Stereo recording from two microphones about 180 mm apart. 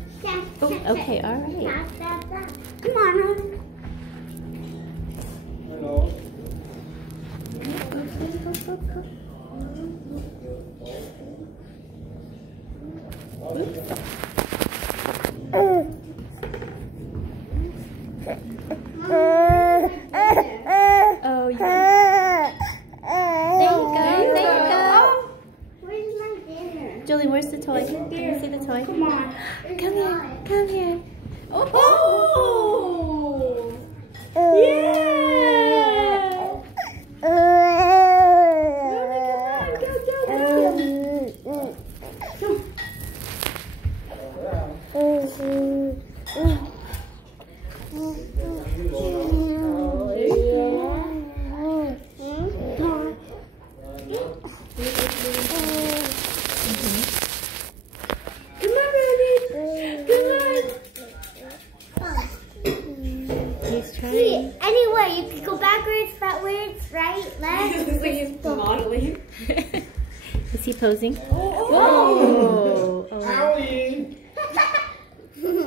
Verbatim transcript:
Oh, okay, all right. Come on, honey. Hello. Oh, yeah. There you go. There you go. Where's my dinner? Julie, where's the toy? Can you see the toy? Come on. Come here. Come here. Oh! Oh. Yeah! Go, go, go, See, anyway, you can go backwards, frontwards, right, left. It's like he's modeling. Is he posing? Oh! Oh! Oh. Owie!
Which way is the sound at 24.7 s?
55° left (ahead or behind).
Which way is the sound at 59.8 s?
50° left (ahead or behind).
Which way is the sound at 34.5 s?
40° left (ahead or behind).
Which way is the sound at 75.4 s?
55° left (ahead or behind).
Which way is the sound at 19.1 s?
10° left (ahead or behind).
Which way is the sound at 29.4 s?
60° left (ahead or behind).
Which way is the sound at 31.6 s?
45° left (ahead or behind).